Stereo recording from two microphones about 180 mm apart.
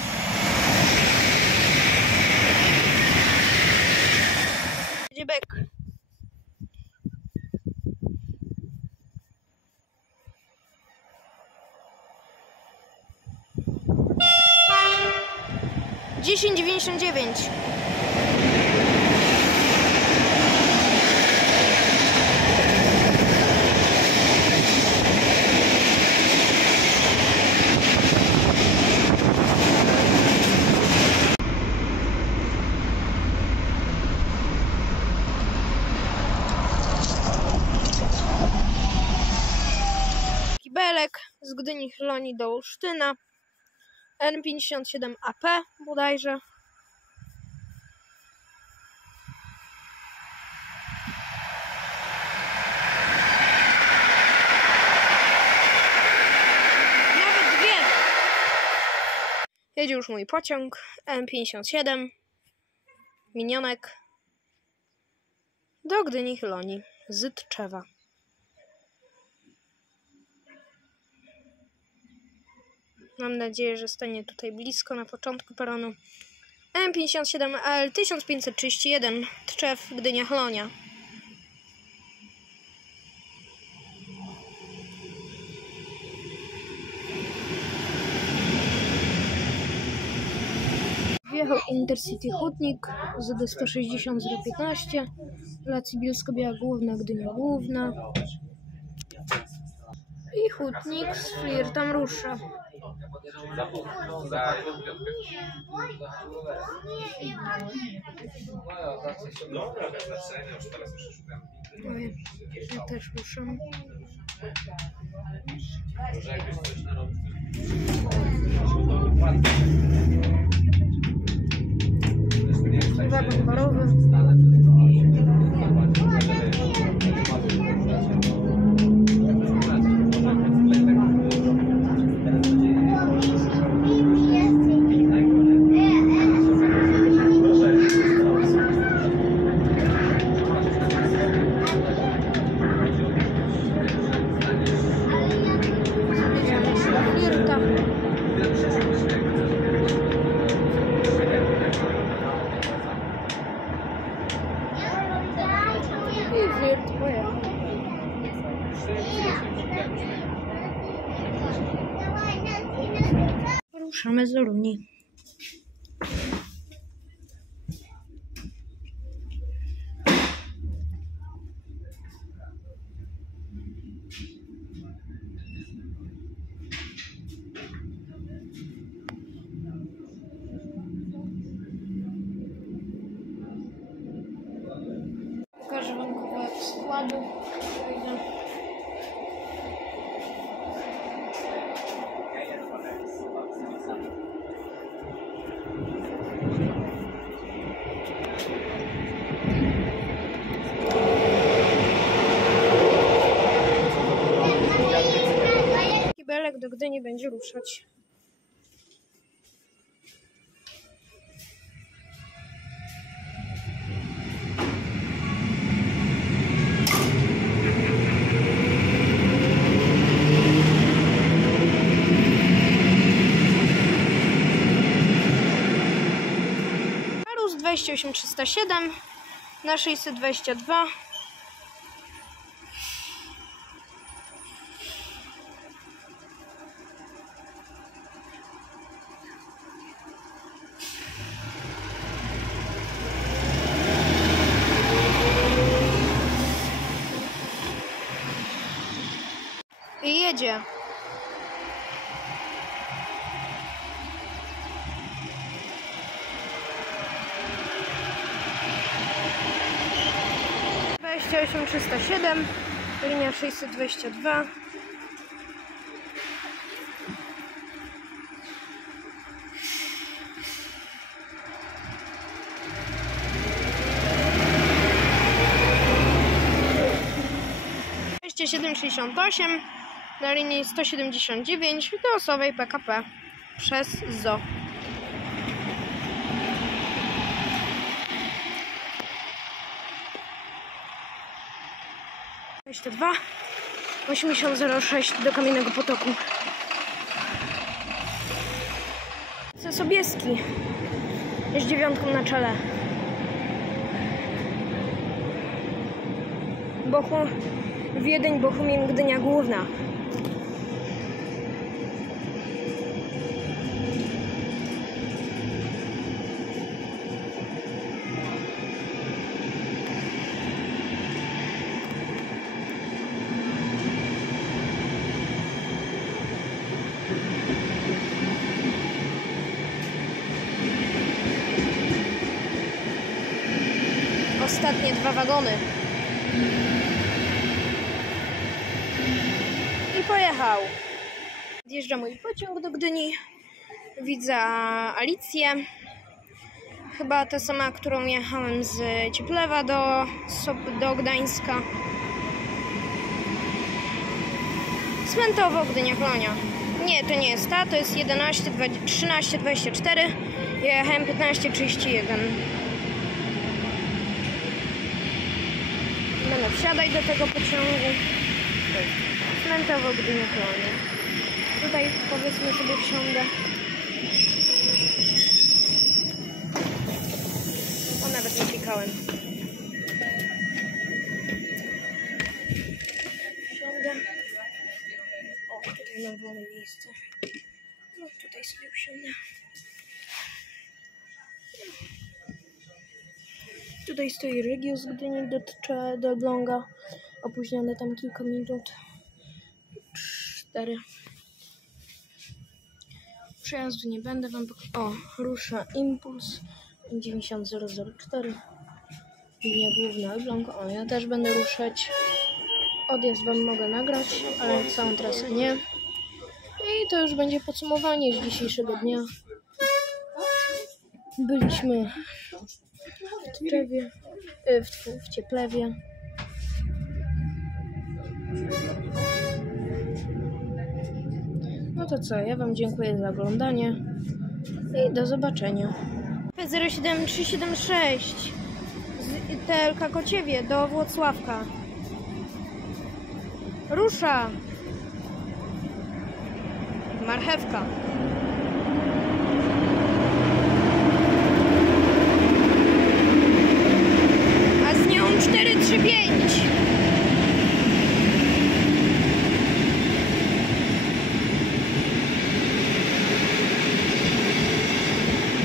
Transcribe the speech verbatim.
back. dziesięć dziewięćdziesiąt dziewięć. Kibelek z Gdyni Chloni do Olsztyna. N pięćdziesiąt siedem A P bodajże. Nawet dwie. Jedzie już mój pociąg N pięćdziesiąt siedem. Minionek do Gdyni Chloni z Tczewa. Mam nadzieję, że stanie tutaj blisko na początku peronu. N pięćdziesiąt siedem L tysiąc pięćset trzydzieści jeden Tczew, Gdynia Chlonia. Wjechał Intercity Hutnik Z D sto sześćdziesiąt zero piętnaście, relacji Bielsko-Biała Główna, Gdynia Główna. I Hutnik z flirtem rusza. Oj, ja też ruszam. Wagon barowy. Ruszamy z Runi. Pokażę wam kawałek składu. Kibelek do Gdyni będzie ruszać. dwadzieścia osiem trzysta siedem na sześćset dwadzieścia dwa. I jedzie. dwadzieścia osiem trzysta siedem, linia sześćset dwadzieścia dwa. dwadzieścia siedem sześćdziesiąt osiem na linii sto siedemdziesiąt dziewięć do Osowej P K P przez Z O. dwadzieścia dwa osiemdziesiąt zero sześć do Kamiennego Potoku. Sobieski z dziewiątką na czele. Bochum, Wiedeń, Bochumien, Gdynia Główna. Ostatnie dwa wagony. I pojechał. Odjeżdża mój pociąg do Gdyni. Widzę Alicję. Chyba ta sama, którą jechałem z Cieplewa do, do Gdańska. Cmentowo, Gdynia, Kolonia. Nie, to nie jest ta, to jest jedenaście, trzynaście, dwadzieścia cztery. Ja jechałem piętnaście, trzydzieści jeden. Będę wsiadać do tego pociągu. Cmentowo, Gdynia, Kolonia. Tutaj powiedzmy sobie wsiądę. O, nawet nie klikałem. Wsiądę. O, tutaj mam wolne miejsce. No, tutaj sobie wsiądę. Tutaj stoi Regio z Gdyni do, do Elbląga. Opóźnione tam kilka minut. Cztery. Przejazdu nie będę wam pokazać. O, rusza Impuls dziewięćdziesiąt zero zero cztery. Linia główna Elbląg. O, ja też będę ruszać. Odjazd wam mogę nagrać, ale całą trasę nie. I to już będzie podsumowanie z dzisiejszego dnia. Byliśmy w Tczewie, w, w Cieplewie. No to co, ja wam dziękuję za oglądanie i do zobaczenia. P zero siedem trzy siedem sześć z T L K Kociewie do Włocławka. Rusza. Marchewka. A z nią cztery trzy pięć.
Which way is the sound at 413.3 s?
90° left.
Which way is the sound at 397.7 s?
5° left (ahead or behind).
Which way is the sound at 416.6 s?
Centre (ahead or behind).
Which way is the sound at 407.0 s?
30° left (ahead or behind).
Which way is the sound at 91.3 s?
15° left (ahead or behind).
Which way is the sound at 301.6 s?
10° right (ahead or behind).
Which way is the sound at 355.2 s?
5° right (ahead or behind).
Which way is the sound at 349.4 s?
Centre (ahead or behind).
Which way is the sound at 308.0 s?
20° right (ahead or behind).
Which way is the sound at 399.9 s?
10° right (ahead or behind).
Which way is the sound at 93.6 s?
20° left (ahead or behind).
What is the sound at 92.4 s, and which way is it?
A child's voice, 15° left (ahead or behind).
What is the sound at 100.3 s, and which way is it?
Speech, 25° left (ahead or behind).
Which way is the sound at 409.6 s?
35° left (ahead or behind).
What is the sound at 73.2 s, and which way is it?
A woman's voice, 10° right (ahead or behind).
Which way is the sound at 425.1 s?
5° left (ahead or behind).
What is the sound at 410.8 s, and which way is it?
Speech, centre (ahead or behind).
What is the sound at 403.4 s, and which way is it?
Speech, centre (ahead or behind).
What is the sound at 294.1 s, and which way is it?
Speech, 5° right (ahead or behind).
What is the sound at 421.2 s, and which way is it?
Speech, 5° left (ahead or behind).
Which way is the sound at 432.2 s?
5° right (ahead or behind).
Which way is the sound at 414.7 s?
25° left (ahead or behind).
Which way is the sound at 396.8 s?
15° left (ahead or behind).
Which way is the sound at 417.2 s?
Centre (ahead or behind).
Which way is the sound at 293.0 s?
5° left (ahead or behind).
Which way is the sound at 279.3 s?
15° right (ahead or behind).